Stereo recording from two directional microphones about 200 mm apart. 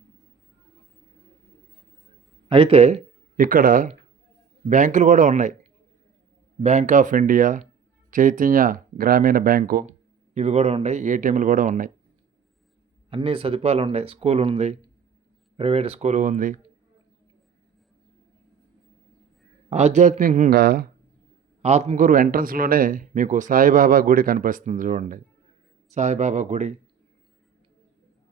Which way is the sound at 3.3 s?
45° right (ahead or behind).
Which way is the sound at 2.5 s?
25° right (ahead or behind).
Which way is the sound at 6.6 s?
35° right (ahead or behind).